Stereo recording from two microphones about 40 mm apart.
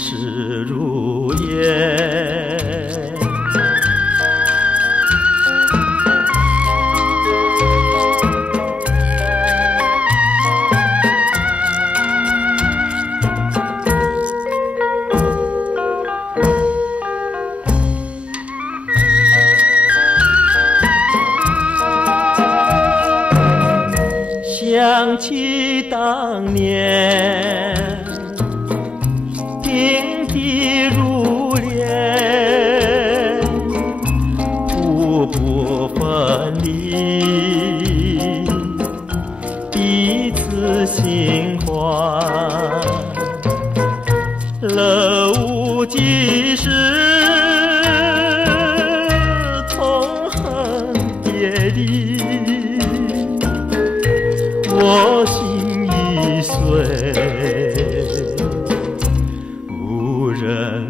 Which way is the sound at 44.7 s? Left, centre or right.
Right.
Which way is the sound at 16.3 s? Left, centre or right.
Right.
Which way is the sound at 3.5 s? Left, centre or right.
Right.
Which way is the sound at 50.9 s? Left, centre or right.
Right.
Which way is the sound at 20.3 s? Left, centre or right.
Right.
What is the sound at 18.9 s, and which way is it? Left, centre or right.
Music, right.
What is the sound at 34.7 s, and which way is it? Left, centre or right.
Music, right.